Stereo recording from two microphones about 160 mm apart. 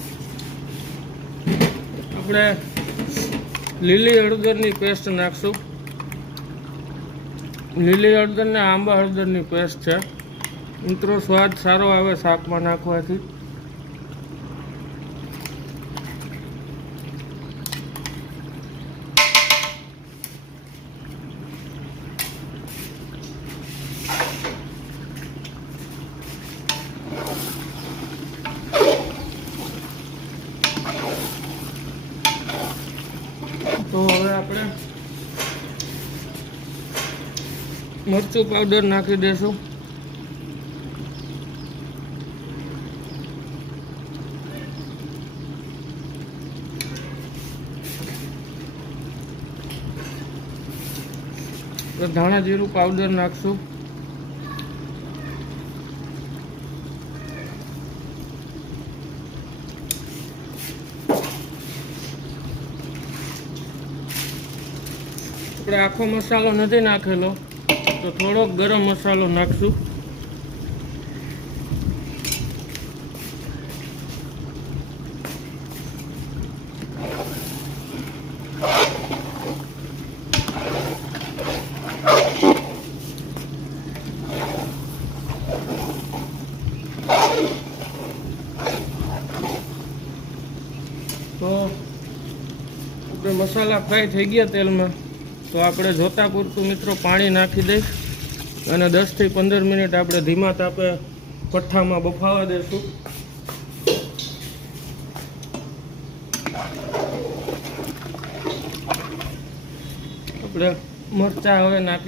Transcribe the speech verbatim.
આપણે લીલી હળદરની પેસ્ટ નાખશું. લીલી હળદર ને આંબા હળદરની પેસ્ટ છે. મિત્રો સ્વાદ સારો આવે શાકમાં નાખવાથી. તો હવે આપણે મરચું પાવડર નાખી દેશું. ધાણા જીરું પાવડર નાખશું. આપણે આખો મસાલો નથી નાખેલો તો થોડોક ગરમ મસાલો નાખશું. તો આપણે મસાલા ફ્રાય થઈ ગયા તેલમાં, તો આપણે જોતા પૂરતું મિત્રો પાણી નાખી દઈશ અને દસથી પંદર મિનિટ આપણે ધીમા તાપે પઠ્ઠામાં બફાવા દઈશું. આપણે મરચાં હવે નાખી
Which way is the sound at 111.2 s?
90° left.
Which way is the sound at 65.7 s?
90° left.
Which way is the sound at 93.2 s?
90° left.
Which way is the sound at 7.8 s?
90° left.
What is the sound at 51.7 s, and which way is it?
Speech, 90° left.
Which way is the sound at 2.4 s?
90° left.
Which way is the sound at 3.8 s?
90° left.